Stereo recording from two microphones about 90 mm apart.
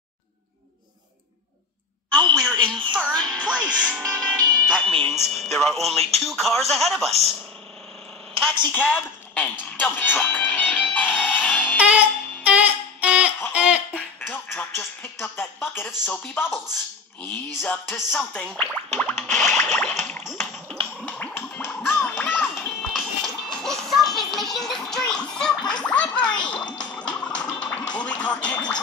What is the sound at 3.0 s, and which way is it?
Music, 10° left (ahead or behind).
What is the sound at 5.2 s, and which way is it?
Speech, centre (ahead or behind).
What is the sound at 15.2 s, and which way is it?
Speech, 30° left (ahead or behind).